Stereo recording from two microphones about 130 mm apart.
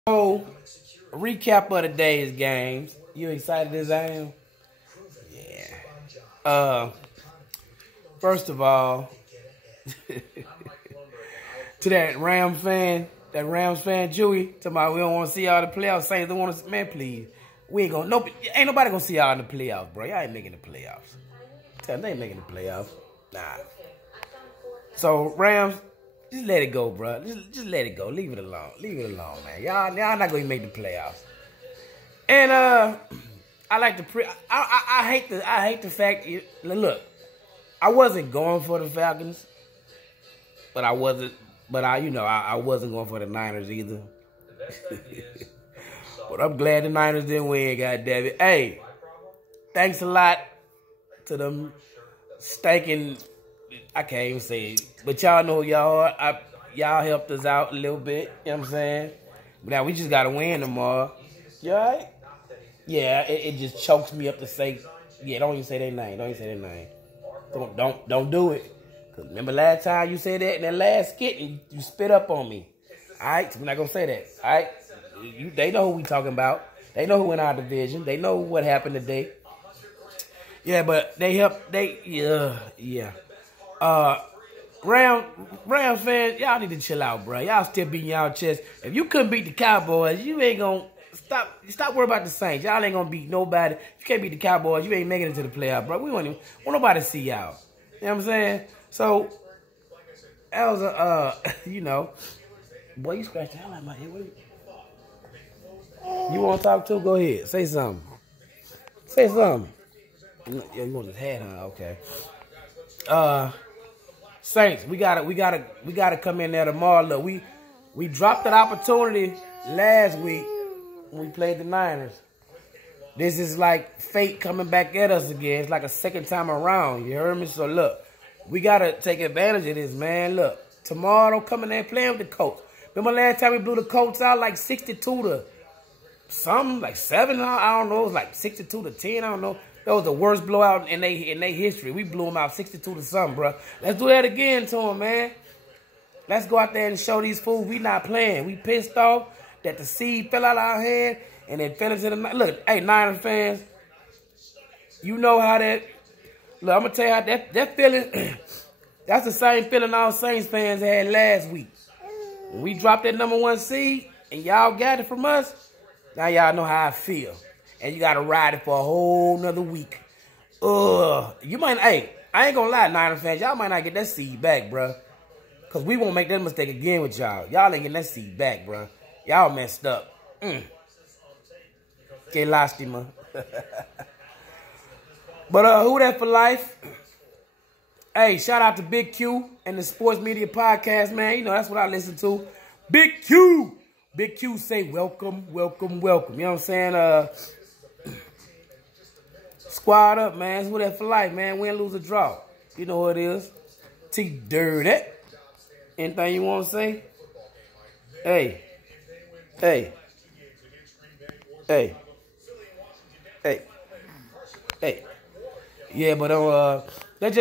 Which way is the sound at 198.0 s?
25° left (ahead or behind).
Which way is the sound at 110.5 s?
20° left (ahead or behind).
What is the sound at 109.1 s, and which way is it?
Speech, 30° left (ahead or behind).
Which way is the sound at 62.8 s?
35° right (ahead or behind).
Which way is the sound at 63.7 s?
25° left (ahead or behind).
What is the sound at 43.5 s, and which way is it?
Speech, 15° left (ahead or behind).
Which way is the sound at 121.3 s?
15° left (ahead or behind).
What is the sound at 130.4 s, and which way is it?
Speech, 20° left (ahead or behind).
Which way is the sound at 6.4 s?
5° left (ahead or behind).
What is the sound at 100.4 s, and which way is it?
Speech, 20° left (ahead or behind).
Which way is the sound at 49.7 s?
15° left (ahead or behind).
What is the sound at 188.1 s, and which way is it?
A man's voice, 20° left (ahead or behind).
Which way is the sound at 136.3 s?
20° left (ahead or behind).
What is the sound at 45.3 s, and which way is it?
A man's voice, 15° left (ahead or behind).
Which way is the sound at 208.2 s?
10° left (ahead or behind).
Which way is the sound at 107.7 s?
25° left (ahead or behind).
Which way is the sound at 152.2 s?
20° left (ahead or behind).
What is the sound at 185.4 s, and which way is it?
Speech, 20° left (ahead or behind).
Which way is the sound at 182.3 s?
20° left (ahead or behind).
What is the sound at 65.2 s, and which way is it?
Speech, 20° left (ahead or behind).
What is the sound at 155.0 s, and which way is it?
A man's voice, 15° left (ahead or behind).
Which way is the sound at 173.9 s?
25° left (ahead or behind).